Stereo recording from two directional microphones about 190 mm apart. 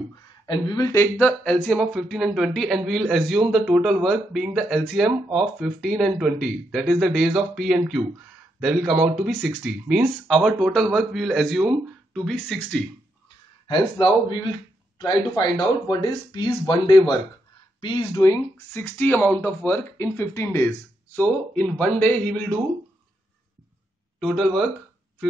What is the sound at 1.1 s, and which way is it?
A man's voice, 5° left (ahead or behind).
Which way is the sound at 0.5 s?
20° left (ahead or behind).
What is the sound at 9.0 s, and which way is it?
A man's voice, 5° right (ahead or behind).